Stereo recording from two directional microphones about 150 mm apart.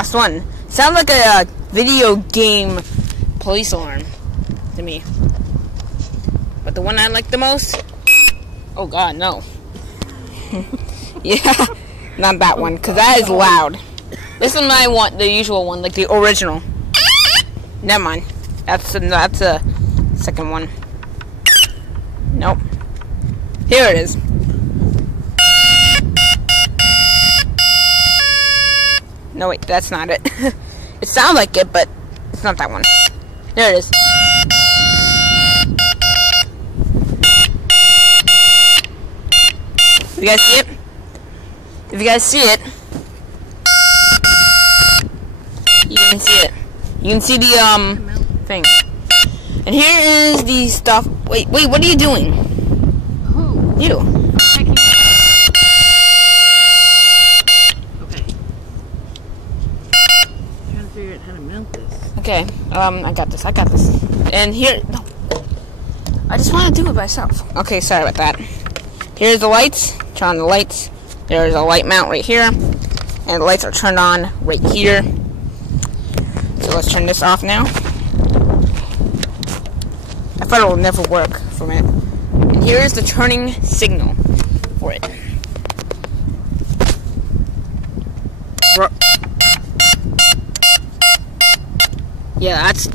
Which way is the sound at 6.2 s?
15° left (ahead or behind).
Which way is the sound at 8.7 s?
30° left (ahead or behind).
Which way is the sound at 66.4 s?
20° left (ahead or behind).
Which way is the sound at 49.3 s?
25° left (ahead or behind).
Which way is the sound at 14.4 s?
40° left (ahead or behind).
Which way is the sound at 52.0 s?
35° left (ahead or behind).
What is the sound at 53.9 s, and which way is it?
Buzzer, 25° left (ahead or behind).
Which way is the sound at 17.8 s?
15° left (ahead or behind).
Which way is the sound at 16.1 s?
15° left (ahead or behind).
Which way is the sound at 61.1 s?
45° left (ahead or behind).